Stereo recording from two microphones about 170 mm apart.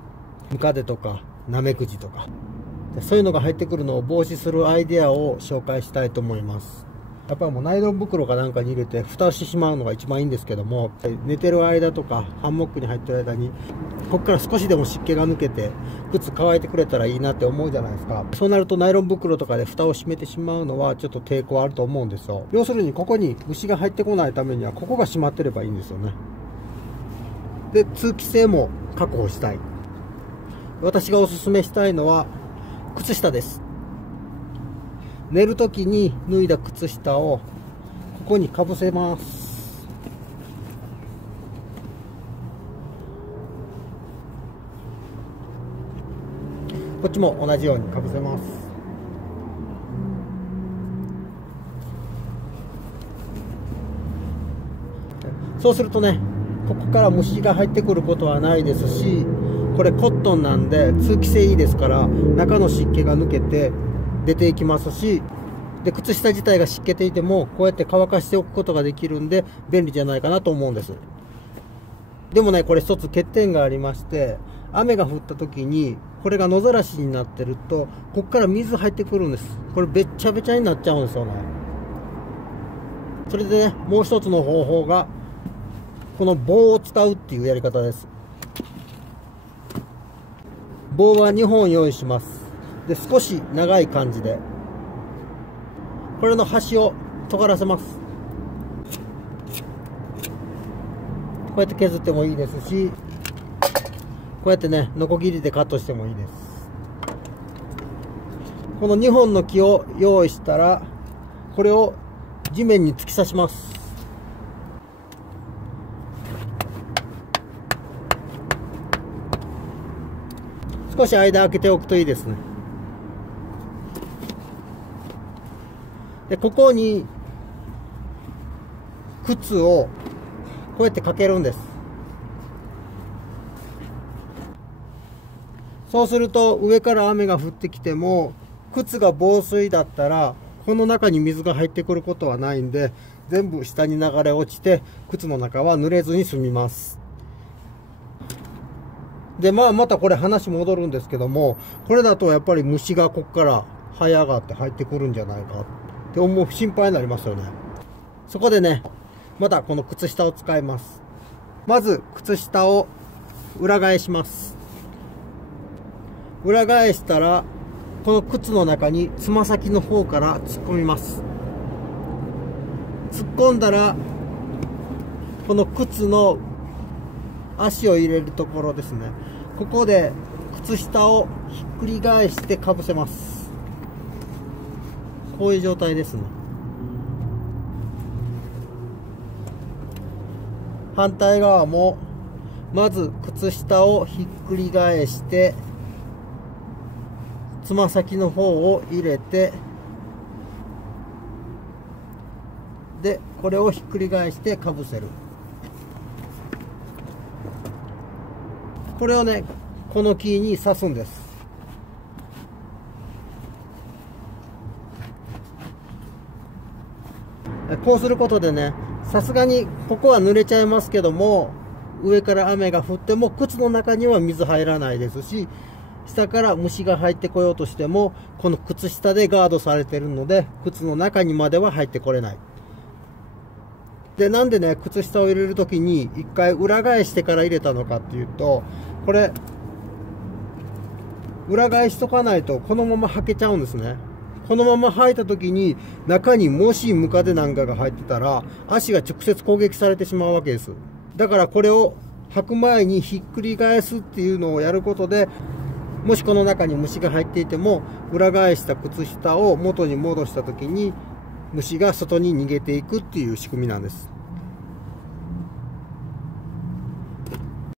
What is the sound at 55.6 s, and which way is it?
Speech, 40° left (ahead or behind).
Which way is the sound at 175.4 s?
45° left (ahead or behind).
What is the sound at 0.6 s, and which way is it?
Speech, 45° left (ahead or behind).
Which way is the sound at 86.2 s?
40° left (ahead or behind).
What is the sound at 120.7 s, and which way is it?
Speech, 40° left (ahead or behind).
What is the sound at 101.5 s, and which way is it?
Speech, 40° left (ahead or behind).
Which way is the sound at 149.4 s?
40° left (ahead or behind).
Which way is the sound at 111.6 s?
35° left (ahead or behind).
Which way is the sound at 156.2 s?
50° left (ahead or behind).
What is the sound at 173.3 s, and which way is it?
Speech, 50° left (ahead or behind).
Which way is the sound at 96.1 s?
40° left (ahead or behind).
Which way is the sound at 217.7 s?
45° left (ahead or behind).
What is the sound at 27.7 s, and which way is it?
Speech, 55° left (ahead or behind).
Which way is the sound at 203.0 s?
50° left (ahead or behind).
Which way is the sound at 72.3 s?
45° left (ahead or behind).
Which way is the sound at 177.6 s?
45° left (ahead or behind).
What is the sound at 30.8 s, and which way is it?
Speech, 50° left (ahead or behind).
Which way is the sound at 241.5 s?
45° left (ahead or behind).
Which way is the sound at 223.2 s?
45° left (ahead or behind).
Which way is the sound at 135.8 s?
40° left (ahead or behind).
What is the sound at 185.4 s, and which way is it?
Speech, 45° left (ahead or behind).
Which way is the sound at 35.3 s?
40° left (ahead or behind).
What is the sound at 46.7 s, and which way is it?
Speech, 45° left (ahead or behind).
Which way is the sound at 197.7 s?
50° left (ahead or behind).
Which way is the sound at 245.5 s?
45° left (ahead or behind).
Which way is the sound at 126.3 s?
45° left (ahead or behind).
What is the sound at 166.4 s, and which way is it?
Speech, 50° left (ahead or behind).